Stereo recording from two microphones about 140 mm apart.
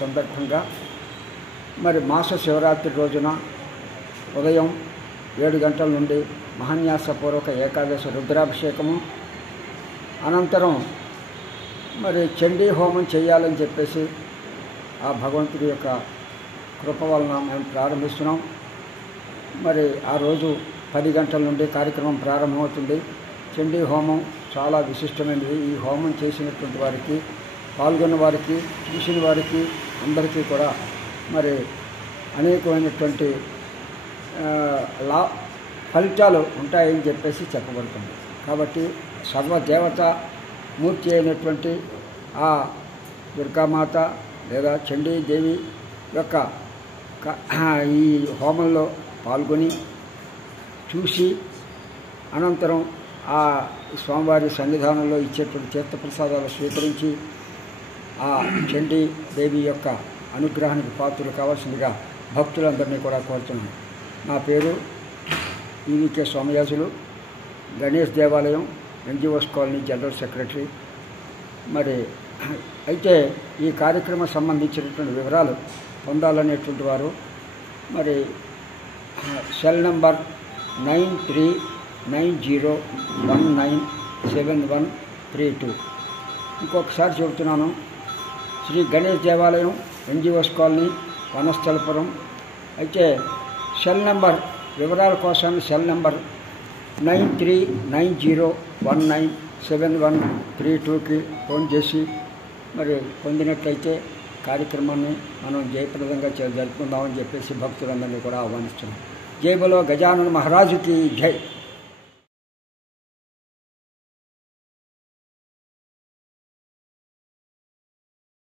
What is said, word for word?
సందర్భంగా మరి మాస శివరాత్రి రోజున ఉదయం ఏడు గంటల నుండి మహాన్యాసపూర్వక ఏకాదశి రుద్రాభిషేకము అనంతరం మరి చండీ హోమం చేయాలని చెప్పేసి ఆ భగవంతుడి యొక్క కృప వలన మేము ప్రారంభిస్తున్నాం. మరి ఆ రోజు పది గంటల నుండి కార్యక్రమం ప్రారంభమవుతుంది. చండీ హోమం చాలా విశిష్టమైనది. ఈ హోమం చేసినటువంటి వారికి, పాల్గొన్న వారికి, చూసిన వారికి అందరికీ కూడా మరి అనేకమైనటువంటి లా ఫలితాలు ఉంటాయని చెప్పేసి చెప్పబడుతుంది. కాబట్టి సర్వదేవత మూర్తి అయినటువంటి ఆ దుర్గామాత లేదా చండీదేవి యొక్క ఈ హోమంలో పాల్గొని చూసి అనంతరం ఆ స్వామివారి సన్నిధానంలో ఇచ్చేటువంటి తీర్థప్రసాదాలు స్వీకరించి ఆ చండీదేవి యొక్క అనుగ్రహానికి పాత్రలు కావాల్సిందిగా భక్తులందరినీ కూడా కోరుతున్నాను. నా పేరు ఈవీకే సోమయాజులు, గణేష్ దేవాలయం, ఎన్జిఓస్ కాలనీ జనరల్ సెక్రటరీ. మరి అయితే ఈ కార్యక్రమం సంబంధించినటువంటి వివరాలు పొందాలనేటువంటి వారు మరి cell number nine three nine zero one nine seven one three two ఇంకొకసారి చెబుతున్నాను. శ్రీ గణేష్ దేవాలయం, ఎన్జిఓస్ కాలనీ, వనస్థలపురం. అయితే సెల్ నెంబర్ వివరాల కోసం cell number nine three nine zero one nine seven one three టూకి ఫోన్ చేసి మరి పొందినట్లయితే కార్యక్రమాన్ని మనం జయప్రదంగా జరుపుకుందామని చెప్పేసి భక్తులందరినీ కూడా ఆహ్వానిస్తున్నాం. జై బలో గజానన మహారాజుకి జై.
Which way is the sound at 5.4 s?
40° left (ahead or behind).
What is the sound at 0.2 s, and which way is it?
A man's voice, 55° left (ahead or behind).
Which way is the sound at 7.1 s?
30° left (ahead or behind).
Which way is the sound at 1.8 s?
45° left (ahead or behind).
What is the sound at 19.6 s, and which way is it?
Speech, 35° left (ahead or behind).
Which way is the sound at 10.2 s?
35° left (ahead or behind).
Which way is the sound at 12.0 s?
40° left (ahead or behind).